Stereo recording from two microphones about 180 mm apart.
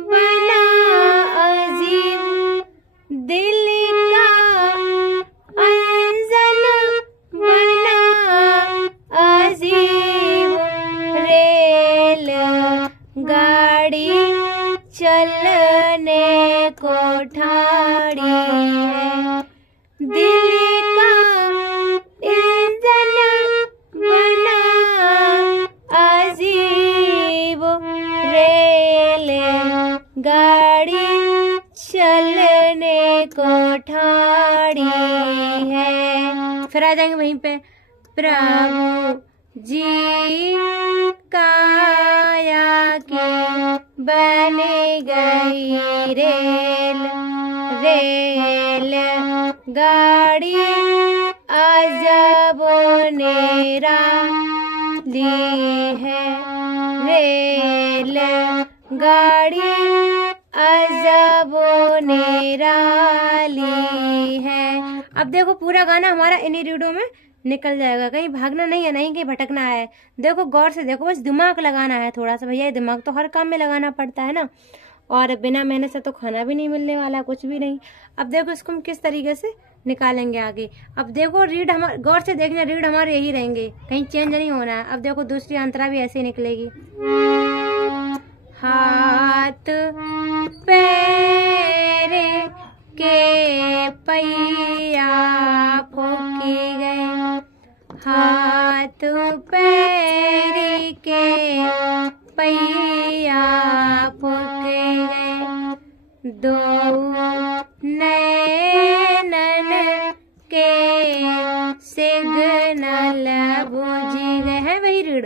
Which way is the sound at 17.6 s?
45° right (ahead or behind).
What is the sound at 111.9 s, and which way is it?
Music, 60° right (ahead or behind).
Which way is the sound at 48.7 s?
50° right (ahead or behind).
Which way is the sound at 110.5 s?
60° right (ahead or behind).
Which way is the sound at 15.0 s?
45° right (ahead or behind).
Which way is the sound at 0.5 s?
45° right (ahead or behind).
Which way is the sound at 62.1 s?
20° right (ahead or behind).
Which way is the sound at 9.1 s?
45° right (ahead or behind).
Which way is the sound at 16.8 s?
20° right (ahead or behind).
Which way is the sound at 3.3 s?
45° right (ahead or behind).